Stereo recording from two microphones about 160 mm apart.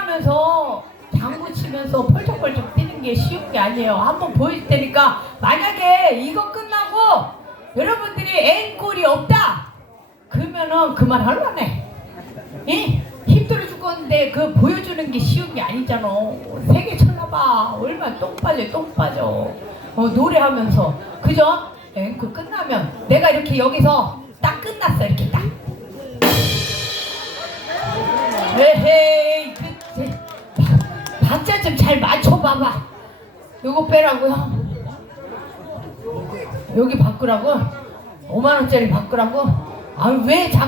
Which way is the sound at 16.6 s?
35° right (ahead or behind).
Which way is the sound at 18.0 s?
35° right (ahead or behind).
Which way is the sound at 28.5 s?
35° right (ahead or behind).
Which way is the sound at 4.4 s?
35° right (ahead or behind).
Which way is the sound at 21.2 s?
35° right (ahead or behind).